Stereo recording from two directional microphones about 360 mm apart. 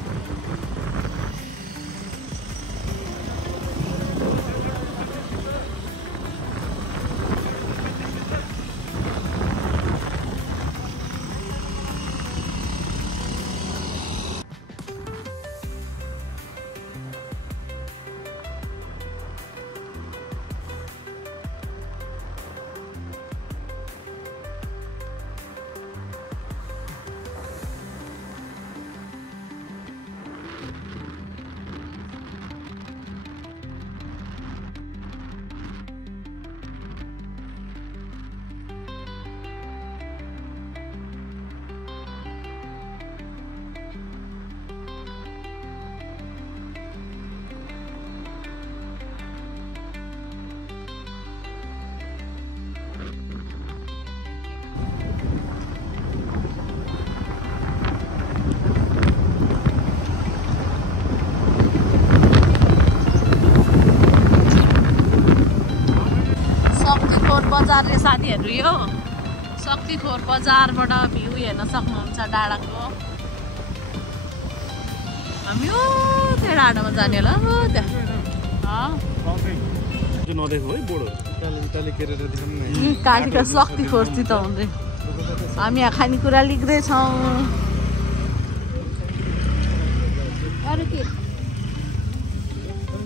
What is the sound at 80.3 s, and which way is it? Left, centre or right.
Speech, right.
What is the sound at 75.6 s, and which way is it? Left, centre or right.
Speech, centre.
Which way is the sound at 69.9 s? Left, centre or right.
Centre.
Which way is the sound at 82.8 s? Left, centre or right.
Centre.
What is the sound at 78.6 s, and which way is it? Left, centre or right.
Music, centre.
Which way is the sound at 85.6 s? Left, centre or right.
Centre.